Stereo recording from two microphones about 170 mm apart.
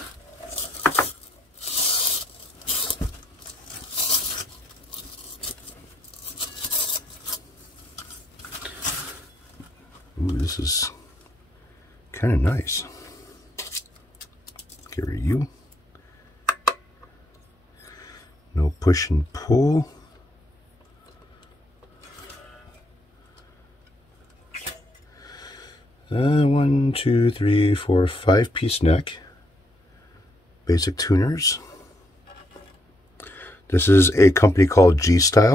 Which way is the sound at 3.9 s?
30° left (ahead or behind).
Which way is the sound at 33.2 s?
10° left (ahead or behind).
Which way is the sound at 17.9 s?
20° left (ahead or behind).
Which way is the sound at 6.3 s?
30° left (ahead or behind).